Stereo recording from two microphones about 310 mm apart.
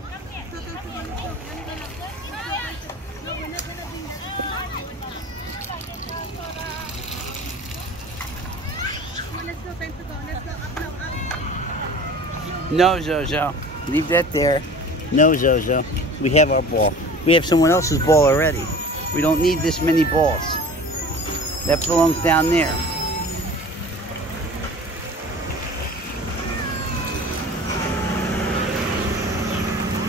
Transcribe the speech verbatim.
No, Jojo. Leave that there. No, Jojo. We have our ball. We have someone else's ball already. We don't need this many balls. That belongs down there.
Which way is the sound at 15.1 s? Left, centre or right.
Left.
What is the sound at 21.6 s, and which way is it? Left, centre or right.
Speech, centre.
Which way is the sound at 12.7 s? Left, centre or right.
Centre.